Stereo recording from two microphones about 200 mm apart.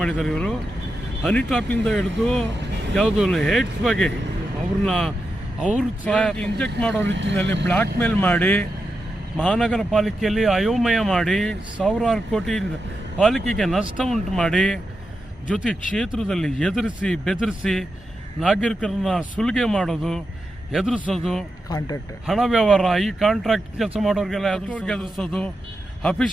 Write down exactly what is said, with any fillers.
ಮಾಡಿದ್ದಾರೆ ಇವರು. ಹನಿ ಟ್ರಾಪಿಂದ ಹಿಡಿದು ಯಾವುದು ಏಡ್ಸ್ ಬಗ್ಗೆ ಅವ್ರನ್ನ ಅವರು ಇಂಜೆಕ್ಟ್ ಮಾಡೋ ರೀತಿಯಲ್ಲಿ ಬ್ಲ್ಯಾಕ್ ಮೇಲ್ ಮಾಡಿ ಮಹಾನಗರ ಪಾಲಿಕೆಯಲ್ಲಿ ಅಯೋಮಯ ಮಾಡಿ ಸಾವಿರಾರು ಕೋಟಿ ಪಾಲಿಕೆಗೆ ನಷ್ಟ ಉಂಟು ಮಾಡಿ ಜೊತೆ ಕ್ಷೇತ್ರದಲ್ಲಿ ಎದುರಿಸಿ ಬೆದರಿಸಿ ನಾಗರಿಕರನ್ನ ಸುಲಿಗೆ ಮಾಡೋದು, ಎದುರಿಸೋದು, ಕಾಂಟ್ರಾಕ್ಟ್ ಹಣ ವ್ಯವಹಾರ, ಈ ಕಾಂಟ್ರಾಕ್ಟ್ ಕೆಲಸ ಮಾಡೋರಿಗೆಲ್ಲ ಎದುರಿಸೋದು, ಅಫಿಷಿಯಲ್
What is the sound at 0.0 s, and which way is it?
Speech, 5° left (ahead or behind).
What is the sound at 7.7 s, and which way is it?
Speech, 5° left (ahead or behind).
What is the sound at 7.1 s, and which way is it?
Speech, 65° right (ahead or behind).